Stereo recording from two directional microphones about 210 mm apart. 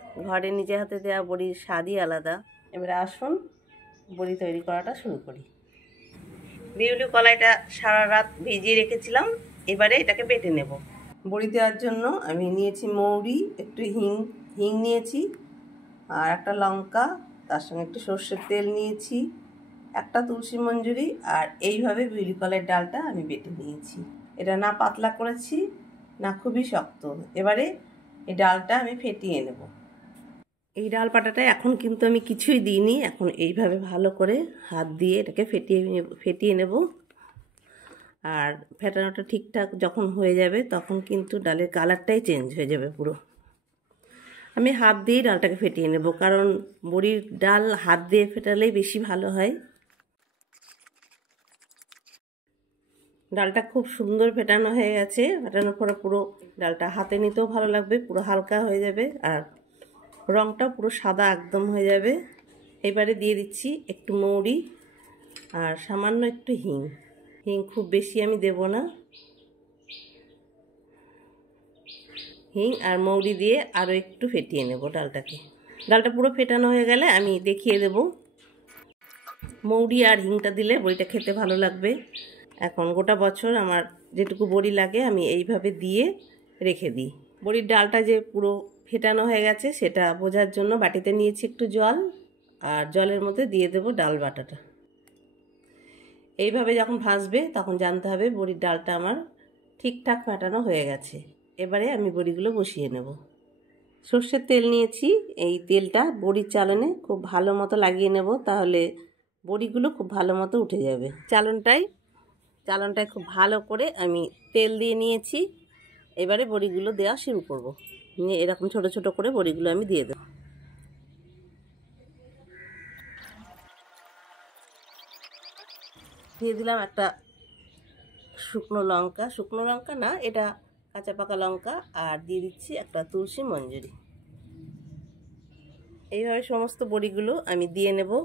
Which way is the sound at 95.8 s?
30° right (ahead or behind).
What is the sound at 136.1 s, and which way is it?
Speech, 35° right (ahead or behind).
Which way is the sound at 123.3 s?
Centre (ahead or behind).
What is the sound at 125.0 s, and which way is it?
Music, centre (ahead or behind).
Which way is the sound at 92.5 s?
35° right (ahead or behind).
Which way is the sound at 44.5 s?
40° right (ahead or behind).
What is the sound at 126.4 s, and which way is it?
Speech, 20° right (ahead or behind).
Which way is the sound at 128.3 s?
20° right (ahead or behind).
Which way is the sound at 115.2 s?
25° right (ahead or behind).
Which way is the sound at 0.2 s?
10° right (ahead or behind).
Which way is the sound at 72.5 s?
35° right (ahead or behind).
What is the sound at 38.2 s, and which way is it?
Speech, 40° right (ahead or behind).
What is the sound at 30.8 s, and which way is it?
Speech, 35° right (ahead or behind).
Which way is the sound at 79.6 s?
35° right (ahead or behind).